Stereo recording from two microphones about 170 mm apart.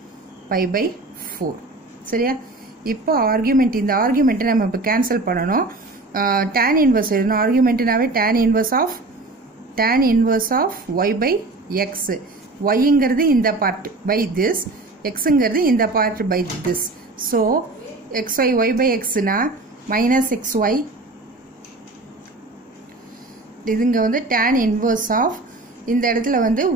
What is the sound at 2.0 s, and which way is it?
A woman's voice, 55° right (ahead or behind).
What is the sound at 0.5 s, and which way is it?
A woman's voice, 60° right (ahead or behind).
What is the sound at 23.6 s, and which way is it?
A woman's voice, 55° right (ahead or behind).